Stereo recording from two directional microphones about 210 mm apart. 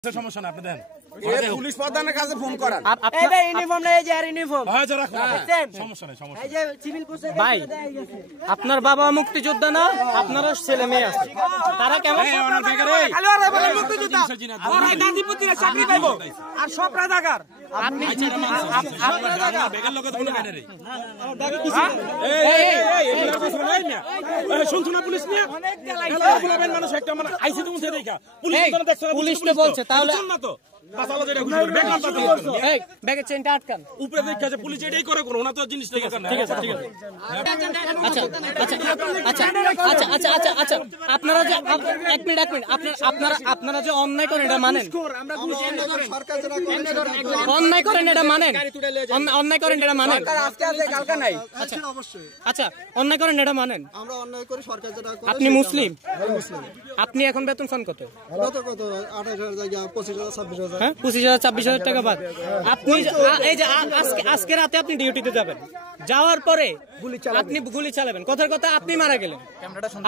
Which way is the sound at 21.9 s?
30° right (ahead or behind).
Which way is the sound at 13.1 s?
10° right (ahead or behind).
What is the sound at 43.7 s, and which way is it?
Speech, 30° right (ahead or behind).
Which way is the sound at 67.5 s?
45° right (ahead or behind).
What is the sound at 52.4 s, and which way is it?
A man's voice, 35° right (ahead or behind).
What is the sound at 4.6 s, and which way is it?
Speech, 30° right (ahead or behind).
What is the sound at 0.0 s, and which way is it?
Speech, 45° right (ahead or behind).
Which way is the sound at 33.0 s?
40° right (ahead or behind).